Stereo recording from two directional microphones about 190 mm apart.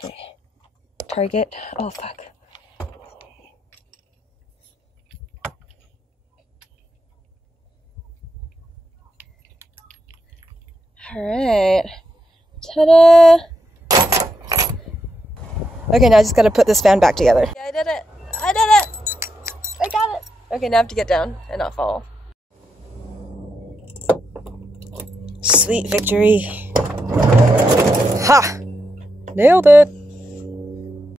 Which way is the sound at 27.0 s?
5° right (ahead or behind).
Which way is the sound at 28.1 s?
15° right (ahead or behind).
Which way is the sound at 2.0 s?
35° left (ahead or behind).